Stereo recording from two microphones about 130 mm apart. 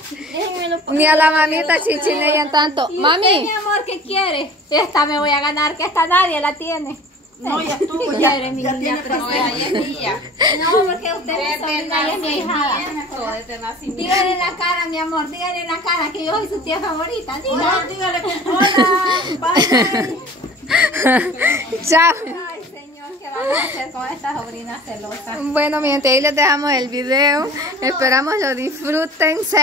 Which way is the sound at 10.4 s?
30° right (ahead or behind).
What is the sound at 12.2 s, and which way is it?
A woman's voice, 50° left (ahead or behind).